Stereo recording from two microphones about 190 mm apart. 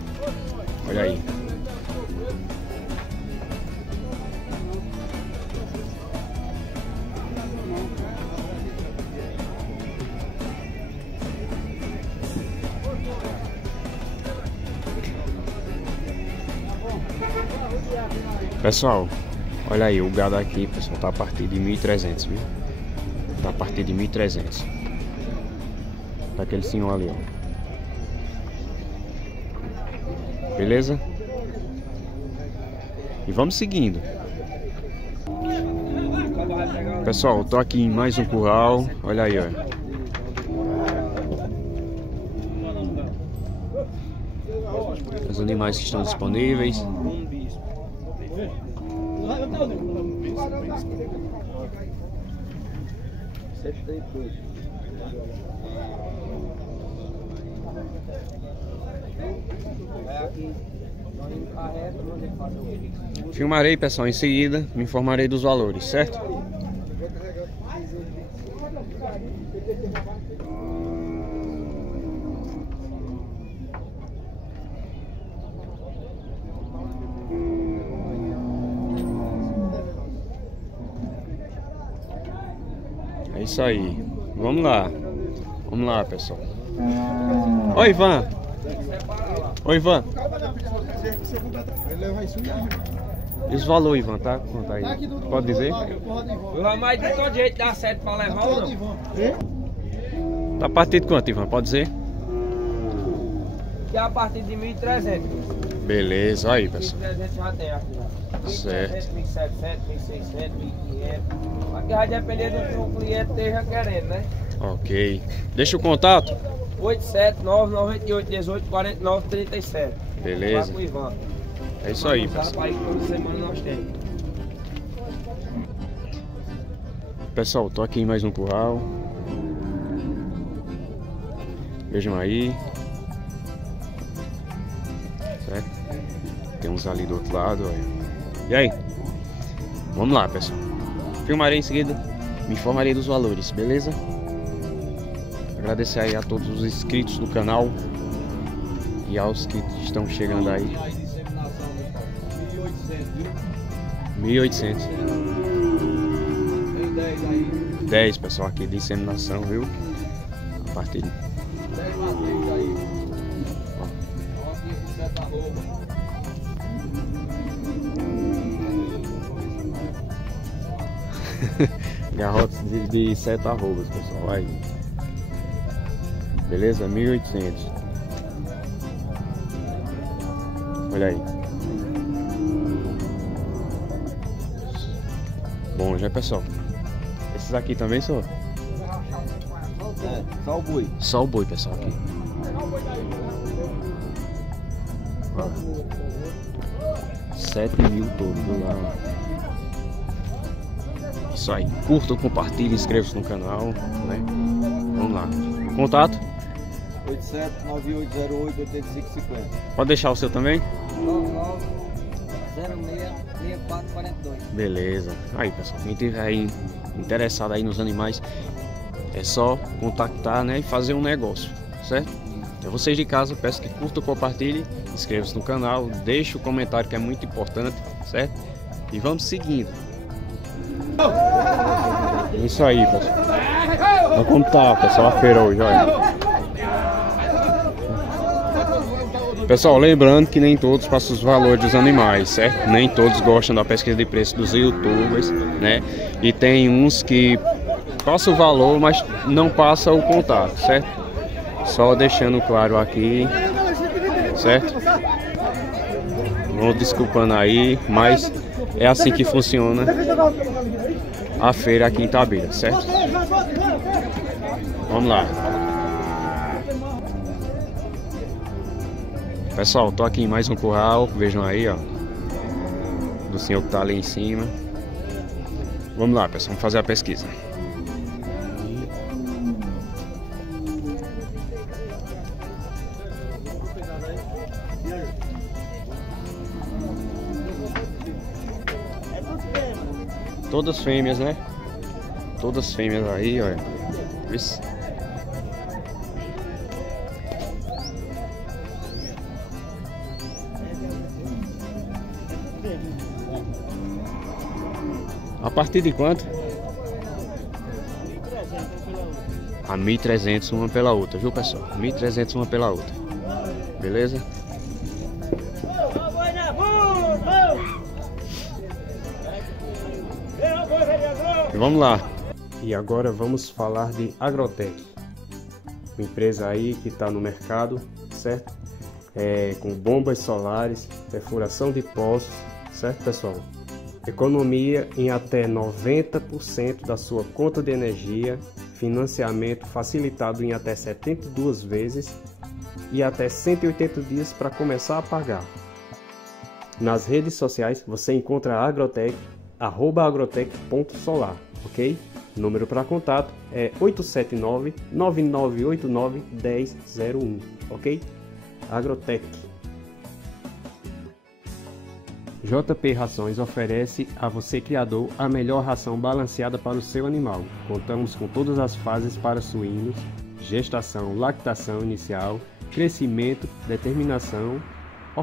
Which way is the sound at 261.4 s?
5° right (ahead or behind).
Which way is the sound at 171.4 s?
5° right (ahead or behind).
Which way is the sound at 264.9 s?
5° right (ahead or behind).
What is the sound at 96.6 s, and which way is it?
Speech, 55° right (ahead or behind).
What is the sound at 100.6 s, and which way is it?
Speech, 10° right (ahead or behind).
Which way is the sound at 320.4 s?
50° left (ahead or behind).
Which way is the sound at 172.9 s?
25° right (ahead or behind).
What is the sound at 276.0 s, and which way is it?
Speech, 20° right (ahead or behind).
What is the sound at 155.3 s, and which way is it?
Music, 55° right (ahead or behind).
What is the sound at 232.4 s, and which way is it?
Speech, centre (ahead or behind).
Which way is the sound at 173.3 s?
Centre (ahead or behind).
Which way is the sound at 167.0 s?
Centre (ahead or behind).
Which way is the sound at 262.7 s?
55° left (ahead or behind).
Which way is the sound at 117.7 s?
5° left (ahead or behind).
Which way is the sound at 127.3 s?
10° right (ahead or behind).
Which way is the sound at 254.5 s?
5° right (ahead or behind).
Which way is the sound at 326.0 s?
5° left (ahead or behind).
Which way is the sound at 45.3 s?
10° left (ahead or behind).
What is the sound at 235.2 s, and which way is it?
Speech, 5° left (ahead or behind).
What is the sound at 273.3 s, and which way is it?
Speech, 15° right (ahead or behind).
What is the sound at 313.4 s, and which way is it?
Music, centre (ahead or behind).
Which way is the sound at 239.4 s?
Centre (ahead or behind).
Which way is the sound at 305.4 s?
10° left (ahead or behind).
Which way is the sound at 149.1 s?
Centre (ahead or behind).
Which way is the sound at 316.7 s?
55° left (ahead or behind).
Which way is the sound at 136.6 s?
5° right (ahead or behind).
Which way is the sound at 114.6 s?
Centre (ahead or behind).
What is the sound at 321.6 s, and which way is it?
Speech, centre (ahead or behind).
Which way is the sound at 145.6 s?
5° right (ahead or behind).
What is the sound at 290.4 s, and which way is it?
Speech, centre (ahead or behind).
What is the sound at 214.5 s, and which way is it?
Speech, 10° right (ahead or behind).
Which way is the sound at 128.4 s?
15° left (ahead or behind).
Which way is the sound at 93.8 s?
10° right (ahead or behind).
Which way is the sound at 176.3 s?
Centre (ahead or behind).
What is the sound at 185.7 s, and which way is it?
Speech, centre (ahead or behind).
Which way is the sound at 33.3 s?
5° left (ahead or behind).